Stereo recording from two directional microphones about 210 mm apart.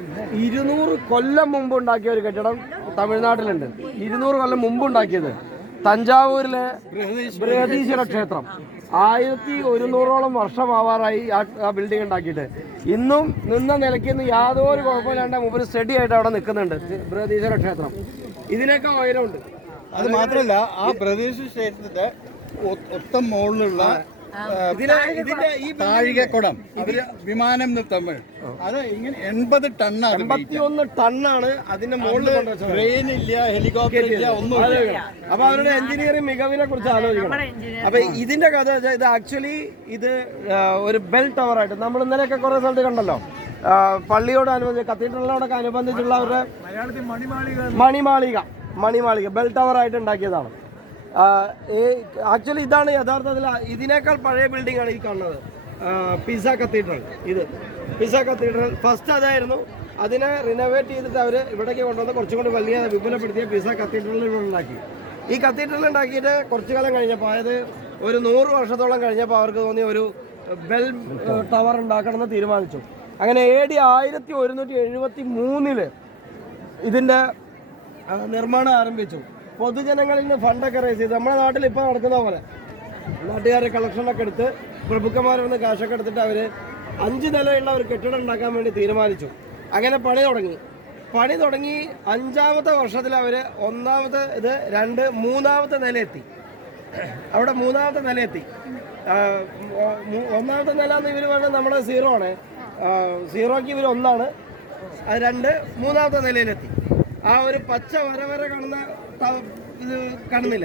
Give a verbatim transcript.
ഇരുന്നൂറ് കൊല്ലം മുമ്പ് ഉണ്ടാക്കിയ ഒരു കെട്ടിടം തമിഴ്നാട്ടിലുണ്ട്. ഇരുന്നൂറ് കൊല്ലം മുമ്പ് ഉണ്ടാക്കിയത് തഞ്ചാവൂരിലെ ബൃഹദീശ്വര ക്ഷേത്രം. ആയിരത്തി ഒരുന്നൂറോളം വർഷമാവാറായി ആ ബിൽഡിംഗ് ഉണ്ടാക്കിയിട്ട്. ഇന്നും നിന്ന നിലയ്ക്ക് യാതൊരു കുഴപ്പമില്ലാണ്ട് മൂപ്പര് സ്റ്റഡി ആയിട്ട് അവിടെ നിൽക്കുന്നുണ്ട് ബൃഹദീശ്വര ക്ഷേത്രം. ഇതിനൊക്കെ ഉയരമുണ്ട്. അത് മാത്രമല്ല ആ ബൃഹദീശ്വര ക്ഷേത്രത്തിന്റെ ഒത്തം മുകളിലുള്ള താഴികക്കുടം അവര് വിമാനം നിർത്തുമ്പോൾ അത് ഇങ്ങനെ എൺപത് ടണ്ണാണ് എൺപത്തിയൊന്ന് ടണ്ണാണ് അതിന്റെ മുകളിൽ. ട്രെയിൻ ഇല്ല, ഹെലികോപ്റ്റർ ഇല്ല, ഒന്നും. അപ്പൊ അവരുടെ എഞ്ചിനീയറിംഗ് മികവിനെ കുറിച്ച് ആലോചിക്കണം. അപ്പൊ ഇതിന്റെ കഥ ഇത് ആക്ച്വലി ഇത് ഒരു ബെൽ ടവർ ആയിട്ട് നമ്മൾ ഇന്നലെയൊക്കെ കുറെ സ്ഥലത്ത് കണ്ടല്ലോ, പള്ളിയോട് അനുബന്ധിച്ച് കത്തീഡ്രലിനോടൊക്കെ അനുബന്ധിച്ചുള്ള അവരുടെ മണിമാളിക മണിമാളിക ബെൽ ടവർ ആയിട്ട് ഉണ്ടാക്കിയതാണ്. ആക്ച്വലി ഇതാണ് യഥാർത്ഥത്തിൽ ഇതിനേക്കാൾ പഴയ ബിൽഡിംഗ് ആണ് ഈ കാണുന്നത്, പിസ കത്തീഡ്രൽ. ഇത് പിസ കത്തീഡ്രൽ ഫസ്റ്റ് അതായിരുന്നു. അതിനെ റിനോവേറ്റ് ചെയ്തിട്ട് അവർ ഇവിടേക്ക് കൊണ്ടുവന്ന് കുറച്ചും കൂടി വലിയ വിപുലപ്പെടുത്തിയ പിസ കത്തീഡ്രലിൽ ഉണ്ടാക്കി. ഈ കത്തീഡ്രൽ ഉണ്ടാക്കിയിട്ട് കുറച്ചു കാലം കഴിഞ്ഞപ്പോൾ, അതായത് ഒരു നൂറ് വർഷത്തോളം കഴിഞ്ഞപ്പോൾ അവർക്ക് തോന്നി ഒരു ബെൽ ടവർ ഉണ്ടാക്കണമെന്ന് തീരുമാനിച്ചു. അങ്ങനെ എ ഡി ആയിരത്തി ഒരുന്നൂറ്റി എഴുപത്തി മൂന്നില് ഇതിൻ്റെ നിർമ്മാണം ആരംഭിച്ചു. പൊതുജനങ്ങളിൽ നിന്ന് ഫണ്ടൊക്കെ റേസ് ചെയ്ത് നമ്മുടെ നാട്ടിൽ ഇപ്പോൾ നടക്കുന്ന പോലെ നാട്ടുകാരെ കളക്ഷനൊക്കെ എടുത്ത് പ്രഭുക്കന്മാരിൽ നിന്ന് കാശൊക്കെ എടുത്തിട്ട് അവർ അഞ്ച് നിലയുള്ള ഒരു കെട്ടിടം ഉണ്ടാക്കാൻ വേണ്ടി തീരുമാനിച്ചു. അങ്ങനെ പണി തുടങ്ങി പണി തുടങ്ങി അഞ്ചാമത്തെ വർഷത്തിൽ അവർ ഒന്നാമത്തെ ഇത് രണ്ട് മൂന്നാമത്തെ നിലയെത്തി. അവിടെ മൂന്നാമത്തെ നിലയെത്തി. ഒന്നാമത്തെ നില എന്ന് ഇവർ പറഞ്ഞാൽ നമ്മുടെ സീറോ ആണ്. സീറോയ്ക്ക് ഇവർ ഒന്നാണ്, അത് രണ്ട് മൂന്നാമത്തെ നിലയിലെത്തി. ആ ഒരു പച്ച വര വര കാണുന്ന ഇത് കാണുന്നില്ല.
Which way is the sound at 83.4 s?
45° right (ahead or behind).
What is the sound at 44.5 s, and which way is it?
A man's voice, 20° right (ahead or behind).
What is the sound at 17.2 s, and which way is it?
Speech, 15° right (ahead or behind).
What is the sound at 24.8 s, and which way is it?
A man's voice, 50° right (ahead or behind).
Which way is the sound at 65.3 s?
50° right (ahead or behind).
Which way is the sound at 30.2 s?
25° right (ahead or behind).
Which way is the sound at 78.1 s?
45° right (ahead or behind).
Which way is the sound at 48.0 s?
20° right (ahead or behind).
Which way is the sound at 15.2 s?
30° left (ahead or behind).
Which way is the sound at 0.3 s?
50° right (ahead or behind).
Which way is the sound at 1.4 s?
15° right (ahead or behind).